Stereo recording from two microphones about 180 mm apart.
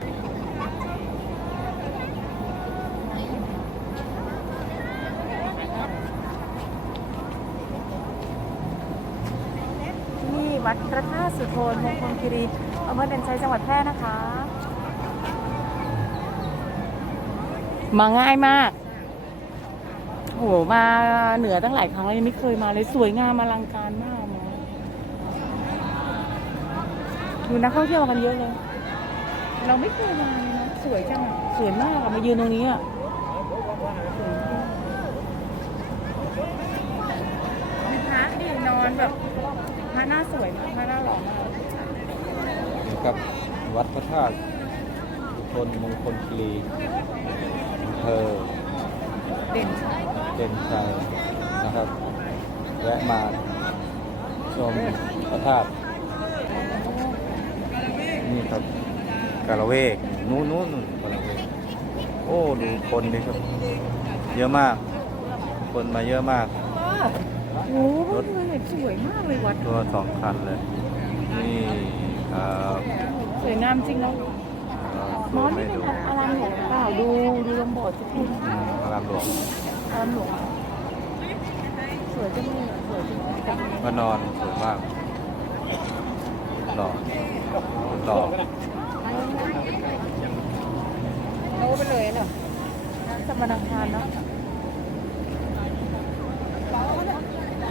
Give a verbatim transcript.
ที่วัดพระธาตุสุโธนมงคลคีรีอำเภอเด่นชัยจังหวัดแพร่นะคะมาง่ายมากโหมาเหนือตั้งหลายครั้งแล้วยังไม่เคยมาเลยสวยงามอลังการมากนะดูนักท่องเที่ยวกันเยอะเลยเราไม่เคยมาเลยนะสวยจังสวยมากอะมายืนตรงนี้อะมีพระดินอนแบบพระหน้าสวยมากพระหน้าหล่อมากนี่ครับวัดพระธาตุสุโธนมงคลคีรีอำเภอเด่นชัยเด่นชัยนะครับแวะมาชมพระธาตุนี่ครับกาละเวกนู้นนู้นกาละเวกโอ้ดูคนดิครับเยอะมากคนมาเยอะมากโอ้รถสวยมากเลยวัดตัวสองคันเลยนี่ครับสวยงามจริงเนาะมอสนี่เป็นอารามหลวงเปล่าดูดูลำโบสถ์สิคุณอารามหลวงอารามหลวงสวยจังเลยสวยจริงมานอนสวยมากหล่อหล่อโน้ไปเลยเนาะสมณคารเนาะ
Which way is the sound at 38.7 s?
70° left (ahead or behind).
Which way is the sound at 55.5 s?
25° left (ahead or behind).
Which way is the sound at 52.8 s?
20° left (ahead or behind).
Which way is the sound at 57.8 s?
60° left (ahead or behind).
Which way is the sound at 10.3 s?
15° left (ahead or behind).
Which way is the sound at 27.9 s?
25° left (ahead or behind).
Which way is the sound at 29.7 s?
55° left (ahead or behind).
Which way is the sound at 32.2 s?
30° left (ahead or behind).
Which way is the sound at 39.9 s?
75° left (ahead or behind).